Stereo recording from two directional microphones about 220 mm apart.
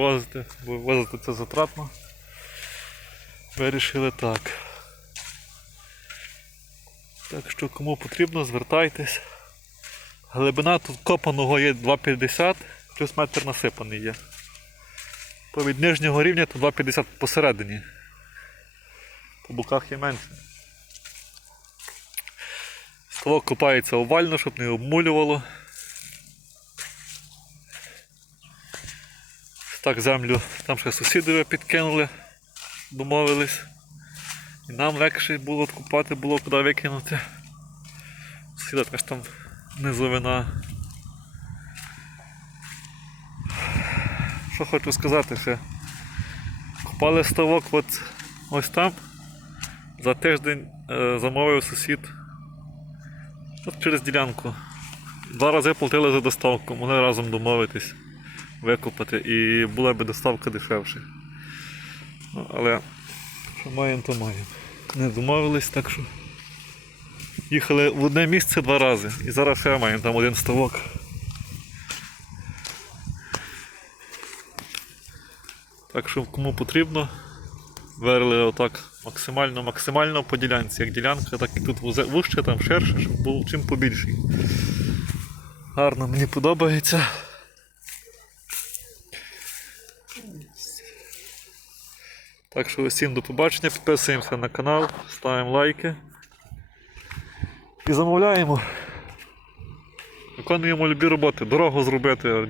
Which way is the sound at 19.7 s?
15° right (ahead or behind).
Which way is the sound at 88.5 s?
5° right (ahead or behind).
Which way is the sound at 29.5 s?
5° right (ahead or behind).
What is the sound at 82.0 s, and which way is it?
Speech, 5° right (ahead or behind).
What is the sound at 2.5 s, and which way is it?
Vehicle, 5° right (ahead or behind).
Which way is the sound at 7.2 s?
5° right (ahead or behind).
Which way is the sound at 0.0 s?
5° right (ahead or behind).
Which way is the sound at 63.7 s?
15° left (ahead or behind).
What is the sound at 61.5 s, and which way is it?
Vehicle, 5° right (ahead or behind).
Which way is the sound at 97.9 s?
15° right (ahead or behind).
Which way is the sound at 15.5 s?
Centre (ahead or behind).